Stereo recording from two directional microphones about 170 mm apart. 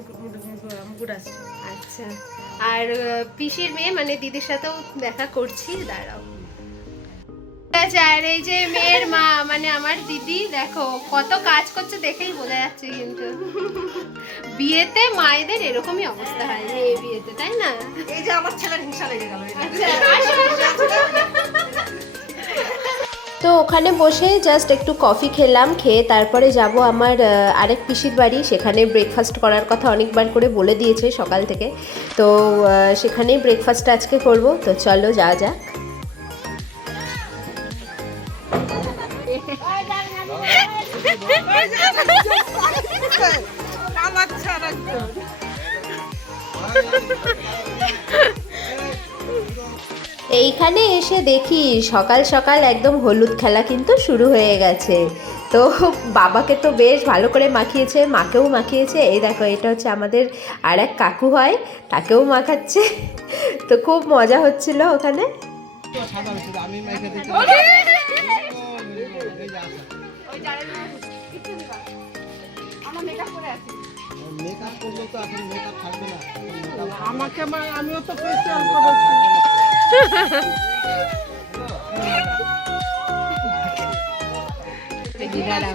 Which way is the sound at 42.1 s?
35° right (ahead or behind).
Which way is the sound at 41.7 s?
15° right (ahead or behind).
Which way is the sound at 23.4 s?
20° left (ahead or behind).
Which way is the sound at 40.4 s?
5° left (ahead or behind).